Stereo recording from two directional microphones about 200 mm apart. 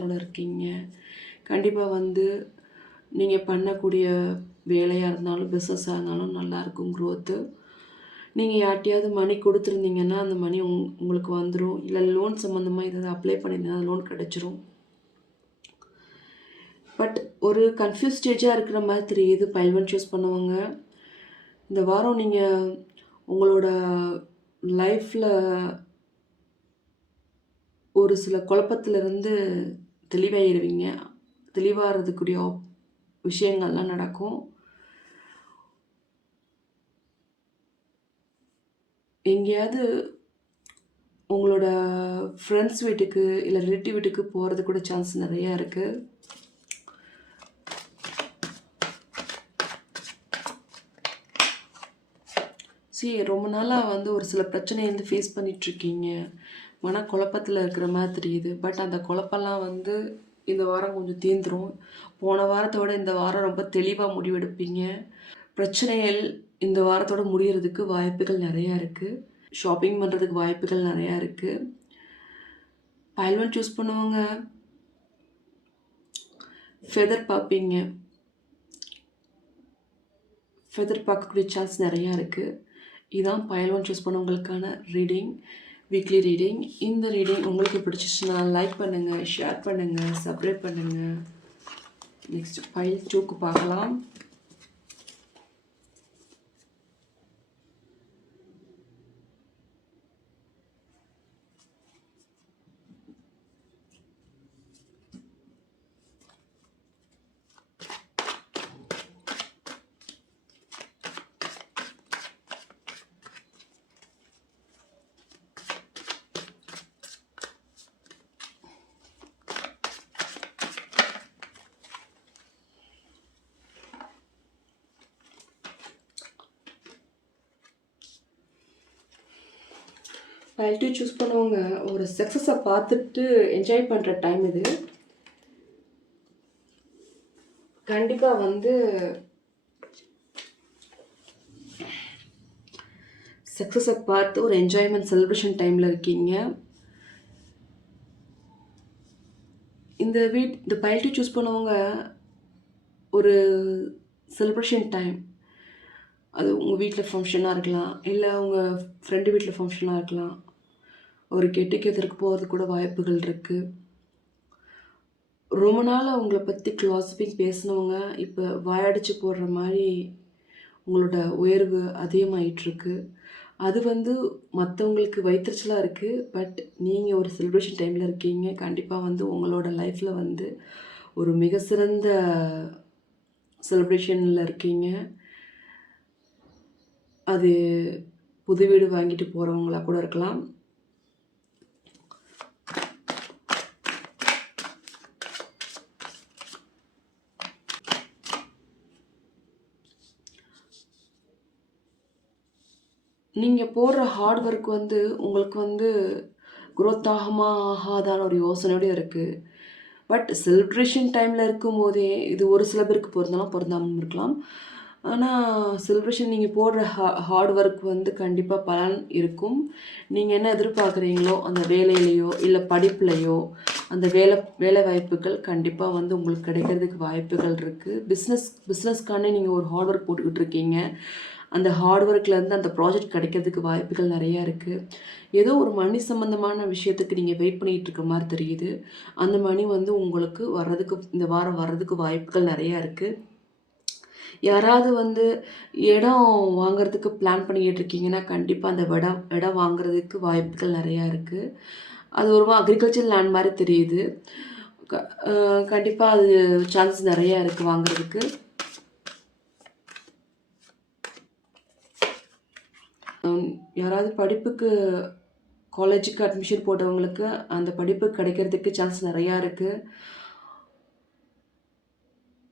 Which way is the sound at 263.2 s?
30° left (ahead or behind).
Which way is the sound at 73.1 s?
30° left (ahead or behind).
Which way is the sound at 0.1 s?
30° left (ahead or behind).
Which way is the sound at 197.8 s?
5° left (ahead or behind).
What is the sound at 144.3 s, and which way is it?
Speech, 25° left (ahead or behind).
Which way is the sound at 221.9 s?
25° left (ahead or behind).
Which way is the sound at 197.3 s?
15° left (ahead or behind).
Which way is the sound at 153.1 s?
30° left (ahead or behind).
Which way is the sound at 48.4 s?
20° left (ahead or behind).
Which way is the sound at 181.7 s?
30° left (ahead or behind).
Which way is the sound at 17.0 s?
20° left (ahead or behind).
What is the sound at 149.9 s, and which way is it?
Speech, 30° left (ahead or behind).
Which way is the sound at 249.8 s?
25° left (ahead or behind).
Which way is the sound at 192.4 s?
10° left (ahead or behind).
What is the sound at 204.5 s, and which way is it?
Speech, 25° left (ahead or behind).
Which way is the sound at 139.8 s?
25° left (ahead or behind).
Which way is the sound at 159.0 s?
30° left (ahead or behind).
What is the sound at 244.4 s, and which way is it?
Speech, 20° left (ahead or behind).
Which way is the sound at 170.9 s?
30° left (ahead or behind).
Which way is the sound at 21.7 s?
30° left (ahead or behind).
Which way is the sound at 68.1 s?
25° left (ahead or behind).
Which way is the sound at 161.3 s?
30° left (ahead or behind).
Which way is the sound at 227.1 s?
25° left (ahead or behind).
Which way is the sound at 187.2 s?
30° left (ahead or behind).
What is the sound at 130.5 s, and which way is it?
Speech, 30° left (ahead or behind).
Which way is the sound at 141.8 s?
30° left (ahead or behind).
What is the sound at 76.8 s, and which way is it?
Speech, 25° left (ahead or behind).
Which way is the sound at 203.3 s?
25° left (ahead or behind).